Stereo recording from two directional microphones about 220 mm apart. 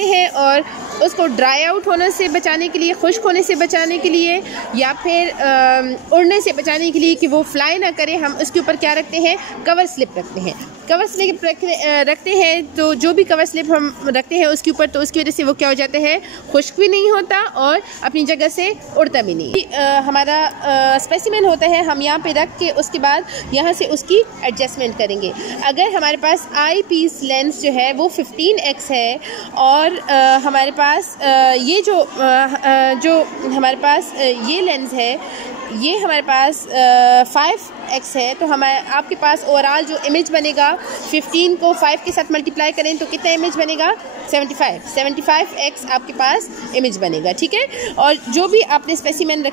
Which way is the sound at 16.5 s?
45° right (ahead or behind).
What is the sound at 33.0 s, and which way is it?
A woman's voice, 35° right (ahead or behind).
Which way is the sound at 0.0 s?
35° right (ahead or behind).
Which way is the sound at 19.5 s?
25° right (ahead or behind).